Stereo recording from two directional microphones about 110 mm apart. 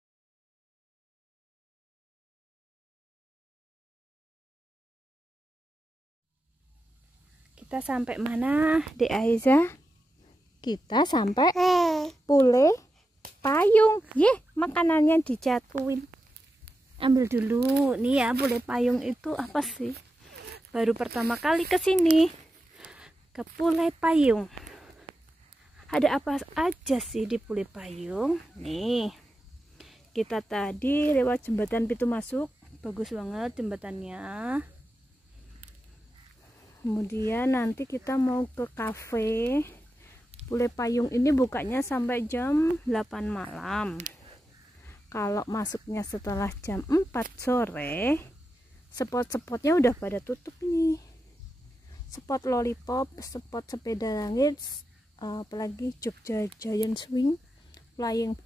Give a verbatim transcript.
Kita sampai mana, Dek Aiza? Kita sampai Pule Payung. Yeh, makanannya dijatuhin. Ambil dulu. Nih ya, Pule Payung itu apa sih? Baru pertama kali ke sini. Ke Pule Payung. Ada apa aja sih di Pule Payung? Nih. Kita tadi lewat jembatan pintu masuk. Bagus banget jembatannya. Kemudian nanti kita mau ke kafe. Pule Payung ini bukanya sampai jam delapan malam. Kalau masuknya setelah jam empat sore, spot-spotnya udah pada tutup nih. Spot lollipop, spot sepeda langit, apalagi Jogja Giant Swing, Flying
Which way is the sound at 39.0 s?
25° left (ahead or behind).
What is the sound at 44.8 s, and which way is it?
Speech, 25° left (ahead or behind).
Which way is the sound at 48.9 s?
30° left (ahead or behind).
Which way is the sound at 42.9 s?
5° left (ahead or behind).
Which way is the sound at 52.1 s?
30° left (ahead or behind).